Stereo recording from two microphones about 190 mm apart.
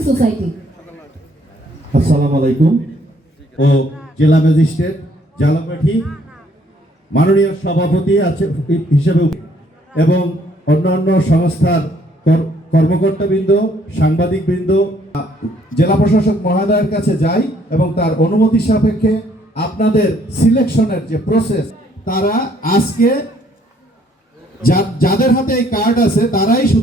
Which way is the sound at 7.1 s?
90° left.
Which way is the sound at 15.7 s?
55° left (ahead or behind).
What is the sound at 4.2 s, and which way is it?
Speech, 75° left (ahead or behind).